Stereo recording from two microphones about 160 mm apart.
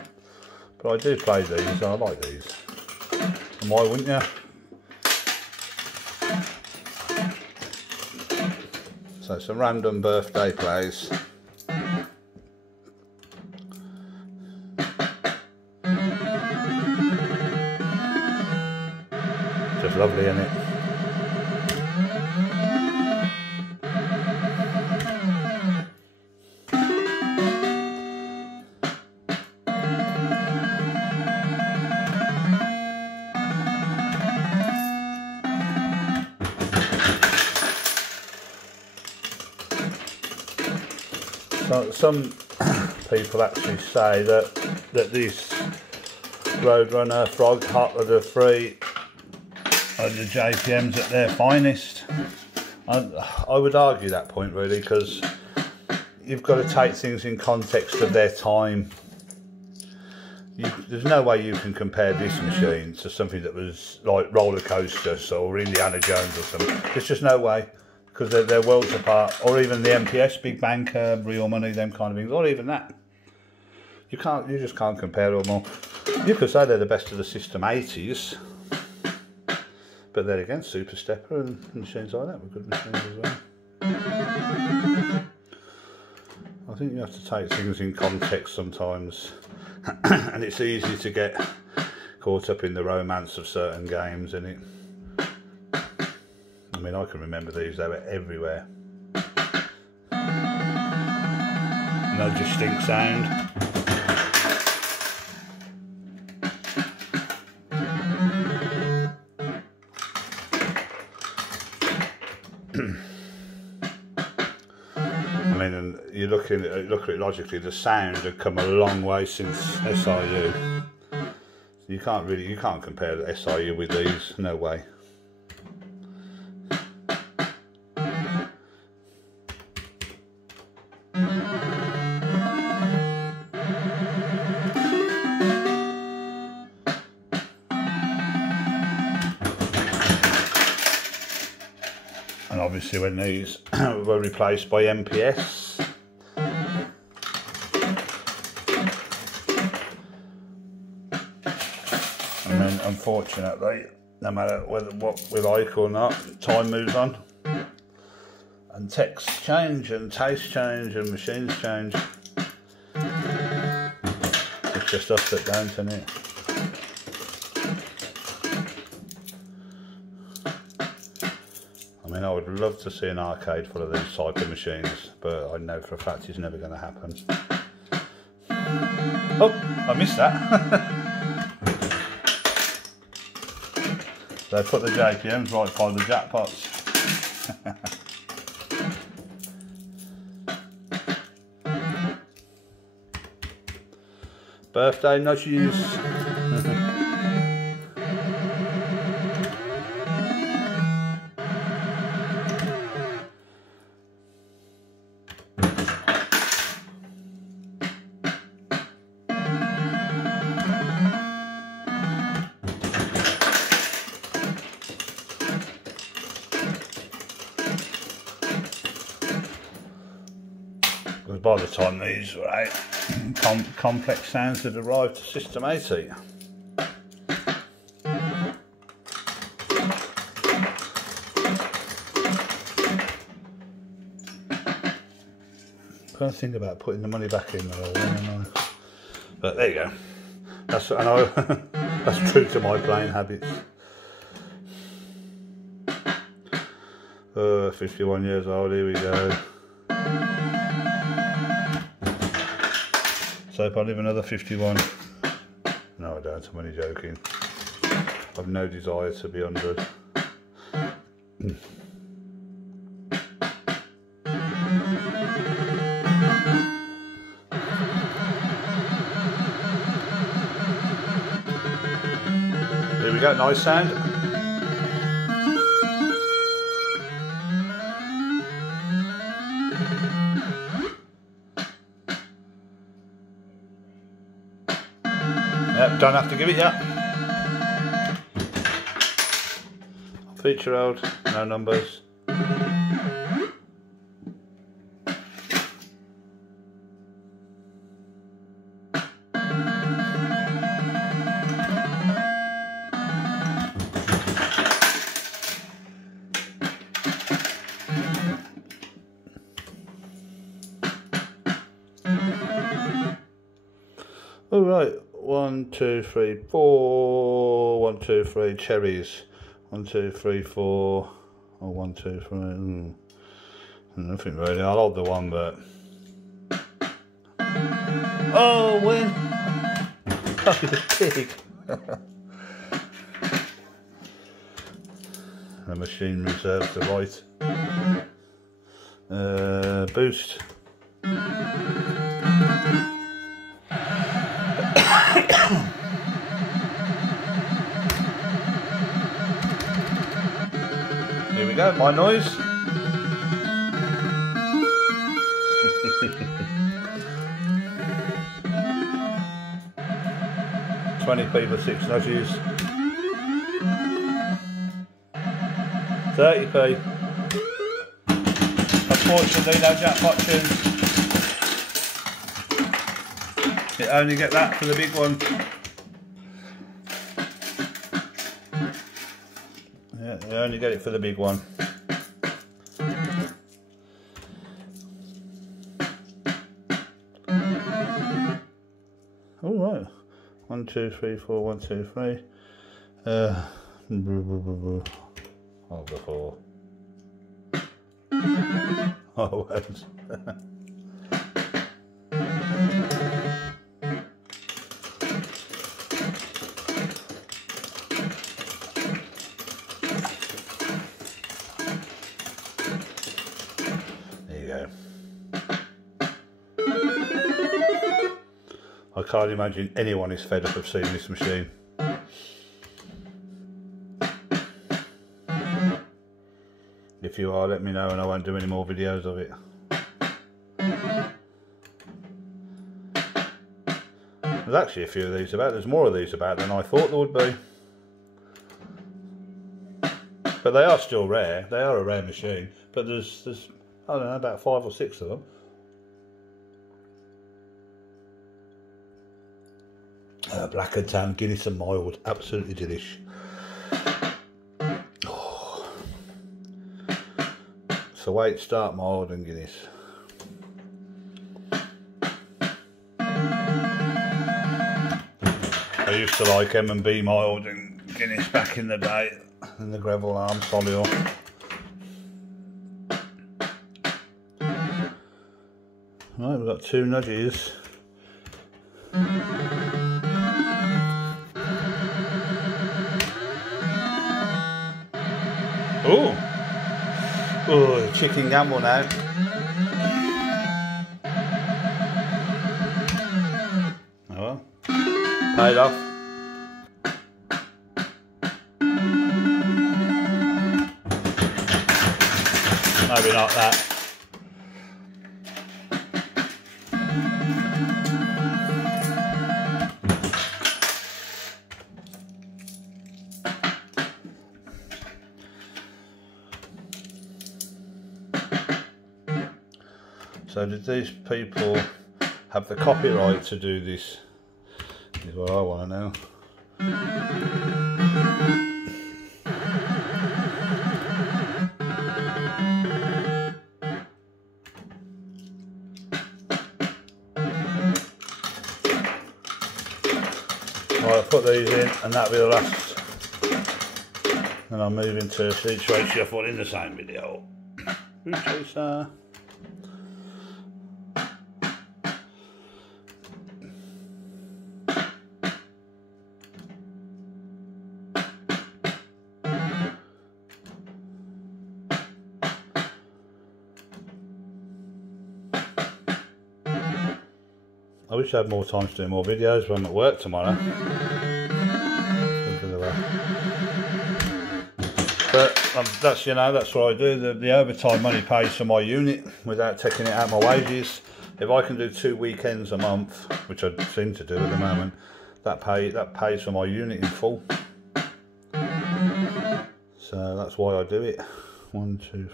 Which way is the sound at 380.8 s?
10° right (ahead or behind).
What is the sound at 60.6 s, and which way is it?
Speech, 5° right (ahead or behind).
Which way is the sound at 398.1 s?
10° right (ahead or behind).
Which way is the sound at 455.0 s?
5° right (ahead or behind).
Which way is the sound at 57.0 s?
5° right (ahead or behind).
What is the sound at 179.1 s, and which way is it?
Speech, centre (ahead or behind).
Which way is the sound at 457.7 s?
5° right (ahead or behind).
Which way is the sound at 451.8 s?
Centre (ahead or behind).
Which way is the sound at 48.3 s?
5° right (ahead or behind).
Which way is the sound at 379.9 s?
25° left (ahead or behind).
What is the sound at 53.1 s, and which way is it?
Speech, 25° left (ahead or behind).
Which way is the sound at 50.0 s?
Centre (ahead or behind).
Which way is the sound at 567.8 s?
15° right (ahead or behind).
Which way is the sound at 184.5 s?
10° right (ahead or behind).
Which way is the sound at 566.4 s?
Centre (ahead or behind).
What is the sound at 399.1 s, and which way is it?
A man's voice, centre (ahead or behind).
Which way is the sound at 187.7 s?
Centre (ahead or behind).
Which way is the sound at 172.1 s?
5° left (ahead or behind).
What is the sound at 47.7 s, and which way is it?
Speech, 15° right (ahead or behind).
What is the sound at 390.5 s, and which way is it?
A man's voice, 10° right (ahead or behind).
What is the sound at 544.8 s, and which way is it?
Speech, 20° right (ahead or behind).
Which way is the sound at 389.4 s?
10° right (ahead or behind).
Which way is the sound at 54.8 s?
Centre (ahead or behind).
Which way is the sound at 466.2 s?
5° left (ahead or behind).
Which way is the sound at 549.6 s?
15° right (ahead or behind).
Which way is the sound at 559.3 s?
Centre (ahead or behind).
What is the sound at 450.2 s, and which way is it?
Speech, 25° left (ahead or behind).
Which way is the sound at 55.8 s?
Centre (ahead or behind).